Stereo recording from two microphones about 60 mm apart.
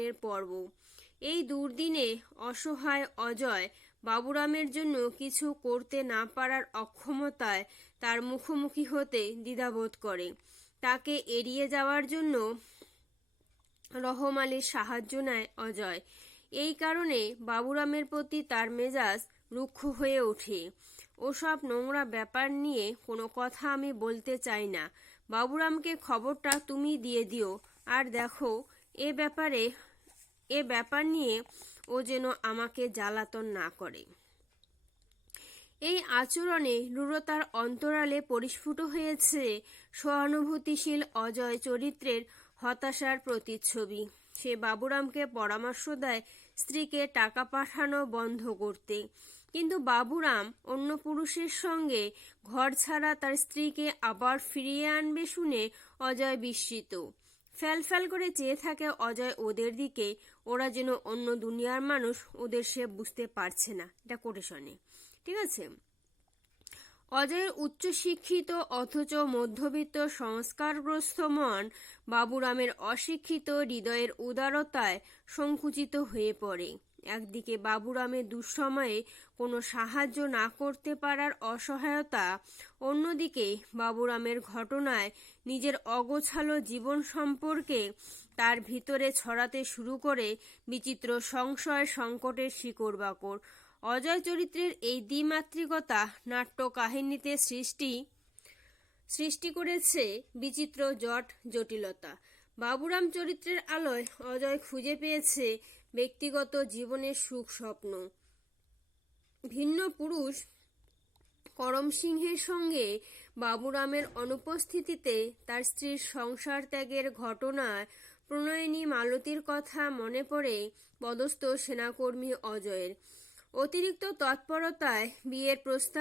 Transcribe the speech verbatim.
পর্ব। এই দুর্দিনে অসহায় অজয় বাবুরামের জন্য কিছু করতে না পারার অক্ষমতায় তার মুখোমুখি হতে দ্বিধাবোধ করে। তাকে এড়িয়ে যাওয়ার জন্য রহম আলীর সাহায্য নেয় অজয়। এই কারণে বাবুরামের প্রতি তার মেজাজ রুক্ষ হয়ে ওঠে। ওসব নোংরা ব্যাপার নিয়ে কোনো কথা আমি বলতে চাই না। বাবুরামকে খবরটা তুমি দিয়ে দিও। আর দেখো, এ ব্যাপারে এ ব্যাপার নিয়ে ও যেন আমাকে জ্বালাতন না করে। এই আচরণে রূঢ়তার অন্তরালে পরিস্ফুট হয়েছে সহানুভূতিশীল অজয় চরিত্রের হতাশার প্রতিচ্ছবি। সে বাবুরামকে পরামর্শ দেয় স্ত্রীকে টাকা পাঠানো বন্ধ করতে, কিন্তু বাবুরাম অন্য পুরুষের সঙ্গে ঘর ছাড়া তার স্ত্রীকে আবার ফিরিয়ে আনবে শুনে অজয় বিস্মিত। ফ্যালফ্যাল করে চেয়ে থাকে অজয় ওদের দিকে। ওরা যেন অন্য দুনিয়ার মানুষ, ওদের সে বুঝতে পারছে না। এটা কোটেশনে, ঠিক আছে। অজয়ের উচ্চশিক্ষিত অথচ মধ্যবিত্ত সংস্কারগ্রস্ত মন বাবুরামের অশিক্ষিত হৃদয়ের উদারতায় সংকুচিত হয়ে পড়ে। একদিকে বাবুরামের দুঃসময়ে কোনো সাহায্য না করতে পারার অসহায়তা, অন্যদিকে বাবুরামের ঘটনায় নিজের অগোছালো জীবন সম্পর্কে তার ভিতরে ছড়াতে শুরু করে বিচিত্র সংশয় সংকটের শিকড় বাকড়। অজয় চরিত্রের এই দ্বিমাত্রিকতা নাট্য কাহিনীতে সৃষ্টি সৃষ্টি করেছে বিচিত্র জট জটিলতা। বাবুরাম চরিত্রের আলোয় অজয় খুঁজে পেয়েছে ব্যক্তিগত জীবনের সুখ স্বপ্ন। ভিন্ন পুরুষ করম সিংহের সঙ্গে বাবুরামের অনুপস্থিতিতে তার স্ত্রীর সংসার ত্যাগের ঘটনায় প্রণয়িনী মালতীর কথা মনে পড়ে পদস্থ সেনাকর্মী অজয়ের। অতিরিক্ত তৎপরতায় বিয়ের প্রস্তাব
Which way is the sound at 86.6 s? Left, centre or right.
Right.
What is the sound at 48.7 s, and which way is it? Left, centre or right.
A woman's voice, right.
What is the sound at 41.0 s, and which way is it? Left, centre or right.
Speech, centre.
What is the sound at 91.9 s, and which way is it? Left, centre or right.
Speech, right.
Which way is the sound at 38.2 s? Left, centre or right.
Centre.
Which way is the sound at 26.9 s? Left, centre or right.
Right.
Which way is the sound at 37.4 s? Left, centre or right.
Right.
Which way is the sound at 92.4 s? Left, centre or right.
Right.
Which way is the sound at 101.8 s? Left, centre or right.
Centre.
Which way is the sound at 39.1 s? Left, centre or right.
Right.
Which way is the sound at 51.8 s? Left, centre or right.
Right.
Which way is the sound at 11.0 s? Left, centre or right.
Right.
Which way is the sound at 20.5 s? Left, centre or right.
Right.